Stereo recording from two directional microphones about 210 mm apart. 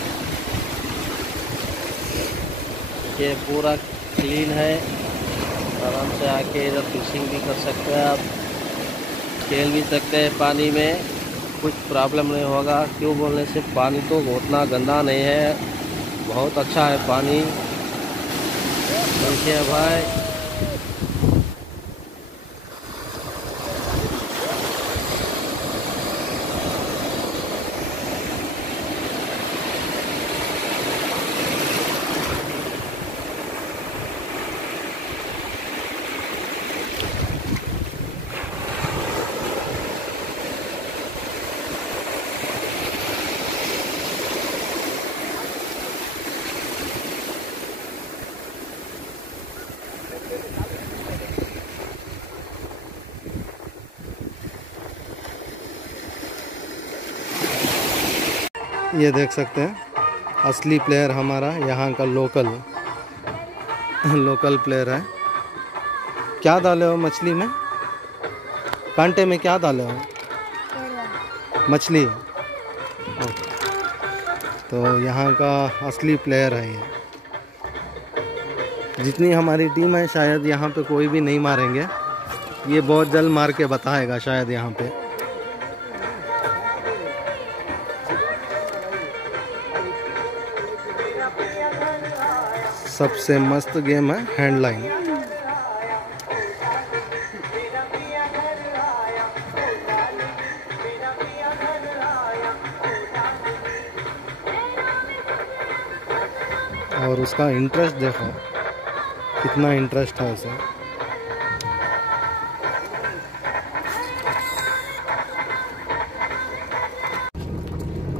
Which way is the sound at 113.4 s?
55° left (ahead or behind).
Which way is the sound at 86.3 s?
50° left (ahead or behind).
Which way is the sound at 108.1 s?
60° left (ahead or behind).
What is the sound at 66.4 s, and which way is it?
Speech, centre (ahead or behind).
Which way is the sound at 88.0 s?
45° left (ahead or behind).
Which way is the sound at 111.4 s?
50° left (ahead or behind).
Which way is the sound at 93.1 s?
Centre (ahead or behind).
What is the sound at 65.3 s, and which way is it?
Music, 50° left (ahead or behind).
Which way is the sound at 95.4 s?
45° left (ahead or behind).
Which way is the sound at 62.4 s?
45° left (ahead or behind).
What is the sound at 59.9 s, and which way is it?
Music, 45° left (ahead or behind).